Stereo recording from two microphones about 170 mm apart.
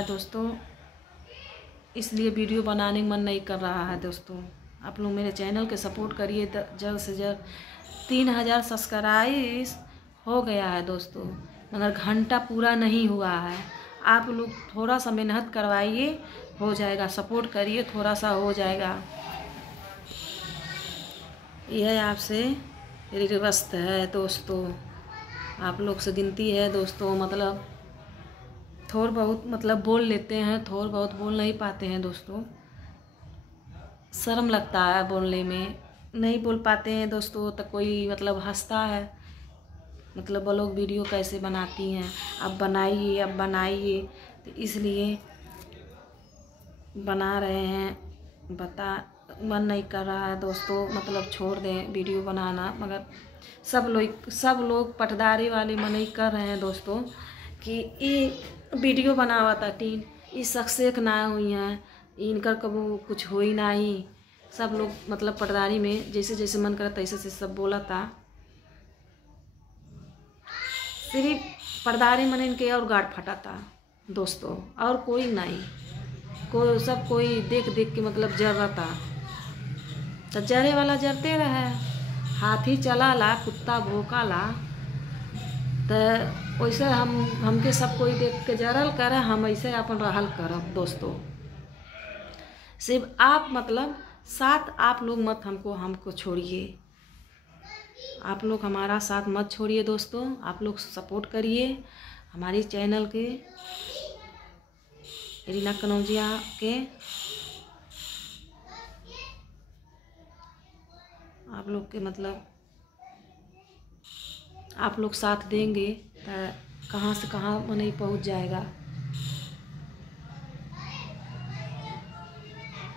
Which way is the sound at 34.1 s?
Centre (ahead or behind).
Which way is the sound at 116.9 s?
20° left (ahead or behind).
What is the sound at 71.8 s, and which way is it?
A woman's voice, 10° left (ahead or behind).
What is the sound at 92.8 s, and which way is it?
Speech, centre (ahead or behind).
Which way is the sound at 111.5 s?
10° left (ahead or behind).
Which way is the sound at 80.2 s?
Centre (ahead or behind).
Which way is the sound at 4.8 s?
5° left (ahead or behind).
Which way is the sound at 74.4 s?
20° left (ahead or behind).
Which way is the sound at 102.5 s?
5° left (ahead or behind).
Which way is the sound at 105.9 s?
10° left (ahead or behind).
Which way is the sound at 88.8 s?
5° right (ahead or behind).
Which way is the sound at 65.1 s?
15° left (ahead or behind).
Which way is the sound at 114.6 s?
5° left (ahead or behind).